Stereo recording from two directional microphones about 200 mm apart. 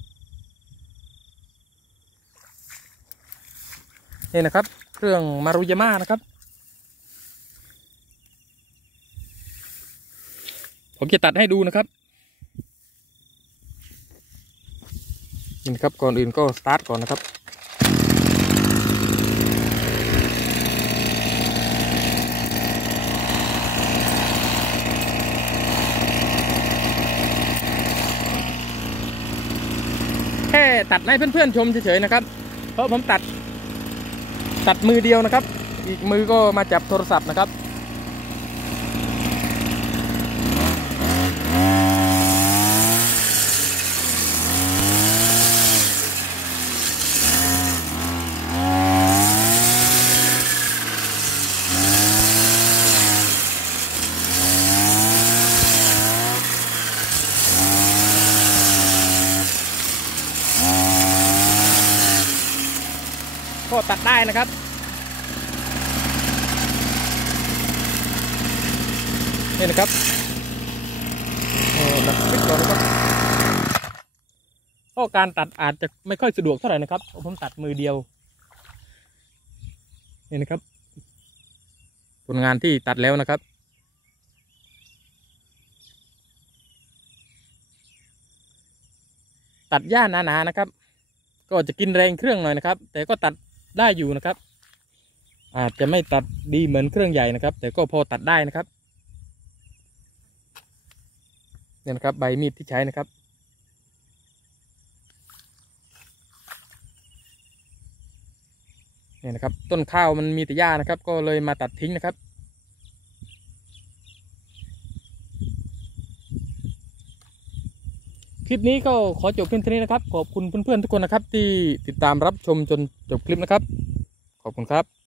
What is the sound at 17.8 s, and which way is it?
Chainsaw, 10° right (ahead or behind).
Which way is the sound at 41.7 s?
20° left (ahead or behind).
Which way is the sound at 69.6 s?
15° left (ahead or behind).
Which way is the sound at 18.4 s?
5° left (ahead or behind).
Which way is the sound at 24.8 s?
45° left (ahead or behind).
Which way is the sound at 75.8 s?
30° right (ahead or behind).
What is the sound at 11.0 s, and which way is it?
Speech, 35° right (ahead or behind).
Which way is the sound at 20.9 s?
55° left (ahead or behind).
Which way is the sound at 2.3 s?
10° left (ahead or behind).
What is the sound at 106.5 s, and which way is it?
Walk, 15° right (ahead or behind).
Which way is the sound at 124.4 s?
Centre (ahead or behind).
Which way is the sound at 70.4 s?
40° left (ahead or behind).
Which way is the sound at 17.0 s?
5° right (ahead or behind).